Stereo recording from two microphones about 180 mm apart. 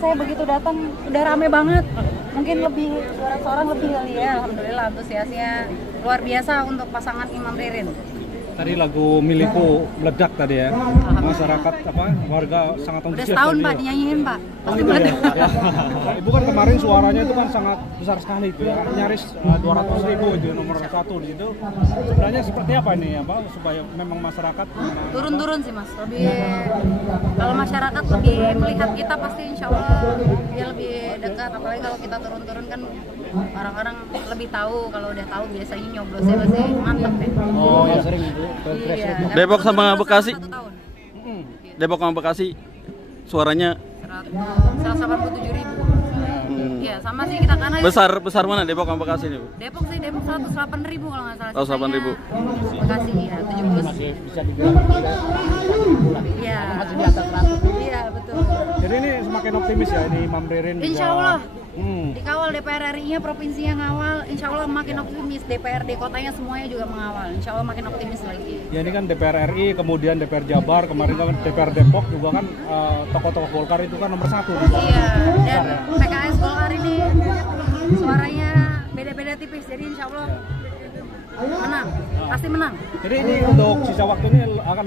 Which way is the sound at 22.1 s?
55° left (ahead or behind).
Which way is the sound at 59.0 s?
40° left (ahead or behind).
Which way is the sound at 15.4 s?
65° left (ahead or behind).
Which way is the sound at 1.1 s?
Centre (ahead or behind).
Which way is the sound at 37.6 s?
55° left (ahead or behind).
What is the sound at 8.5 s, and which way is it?
Speech, 65° left (ahead or behind).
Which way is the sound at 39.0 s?
Centre (ahead or behind).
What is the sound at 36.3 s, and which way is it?
A man's voice, 5° right (ahead or behind).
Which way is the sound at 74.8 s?
Centre (ahead or behind).